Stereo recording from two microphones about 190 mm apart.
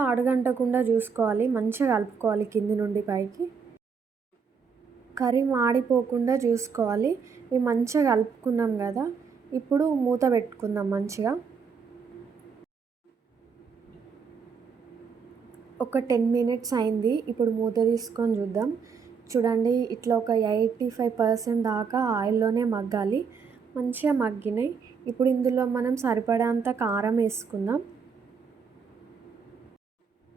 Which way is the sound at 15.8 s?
10° right (ahead or behind).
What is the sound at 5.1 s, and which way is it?
A woman's voice, 15° right (ahead or behind).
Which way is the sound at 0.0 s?
10° right (ahead or behind).